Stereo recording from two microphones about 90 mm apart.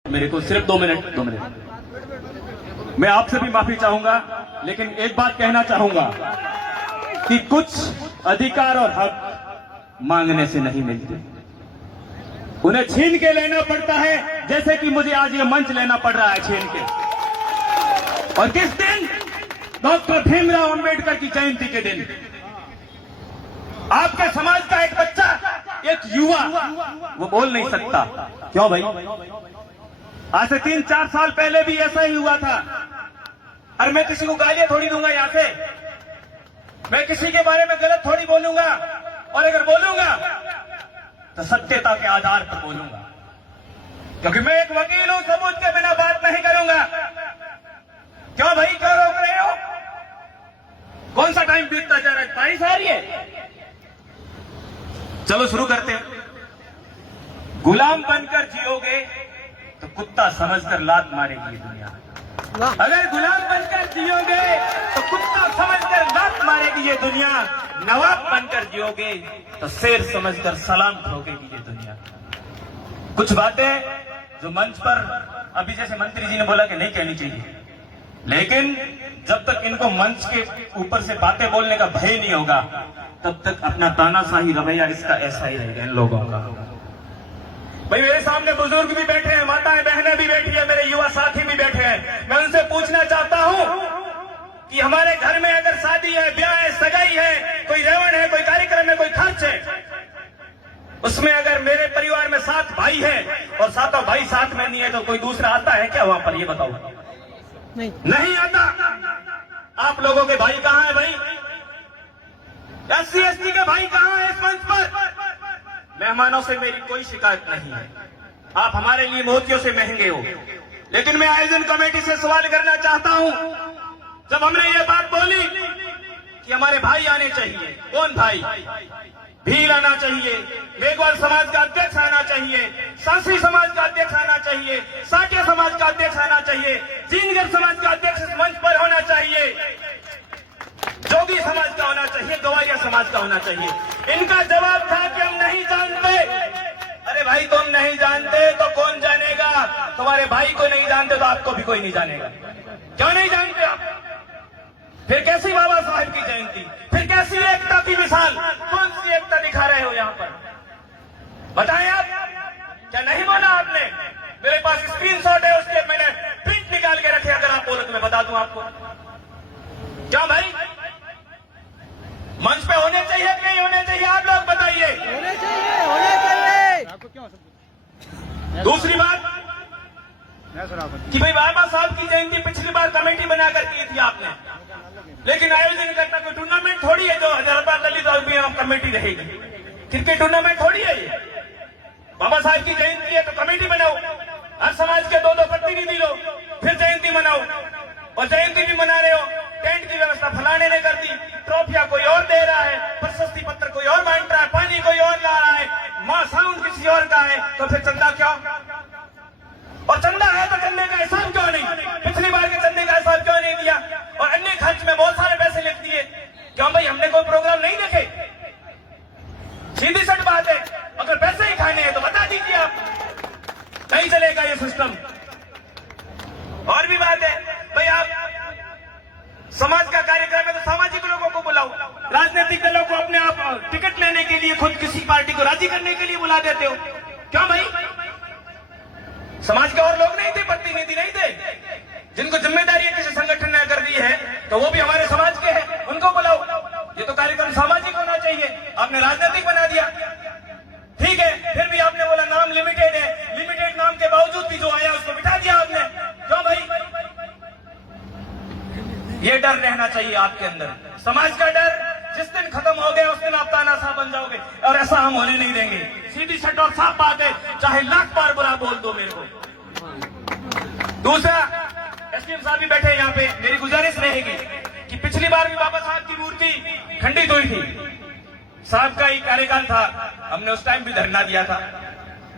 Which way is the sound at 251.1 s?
45° right (ahead or behind).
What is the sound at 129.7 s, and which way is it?
A man's voice, 60° right (ahead or behind).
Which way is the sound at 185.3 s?
25° right (ahead or behind).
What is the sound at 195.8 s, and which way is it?
A man's voice, 20° right (ahead or behind).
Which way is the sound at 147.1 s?
55° right (ahead or behind).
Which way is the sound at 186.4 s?
20° right (ahead or behind).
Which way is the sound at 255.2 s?
50° right (ahead or behind).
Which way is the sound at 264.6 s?
35° right (ahead or behind).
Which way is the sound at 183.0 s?
25° right (ahead or behind).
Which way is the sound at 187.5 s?
30° right (ahead or behind).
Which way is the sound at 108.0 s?
55° right (ahead or behind).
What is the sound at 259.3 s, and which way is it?
A man's voice, 15° right (ahead or behind).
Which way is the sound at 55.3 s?
15° right (ahead or behind).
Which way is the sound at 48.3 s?
35° right (ahead or behind).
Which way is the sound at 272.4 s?
25° right (ahead or behind).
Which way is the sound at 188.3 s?
30° right (ahead or behind).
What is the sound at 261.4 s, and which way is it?
A man's voice, 20° right (ahead or behind).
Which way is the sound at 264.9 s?
20° right (ahead or behind).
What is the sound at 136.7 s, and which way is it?
A man's voice, 25° right (ahead or behind).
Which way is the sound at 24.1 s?
15° right (ahead or behind).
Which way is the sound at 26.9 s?
15° right (ahead or behind).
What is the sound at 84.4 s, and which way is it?
A man's voice, 35° right (ahead or behind).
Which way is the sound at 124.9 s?
65° right (ahead or behind).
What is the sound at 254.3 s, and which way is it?
A man's voice, 55° right (ahead or behind).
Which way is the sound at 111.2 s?
75° right (ahead or behind).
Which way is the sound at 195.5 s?
35° right (ahead or behind).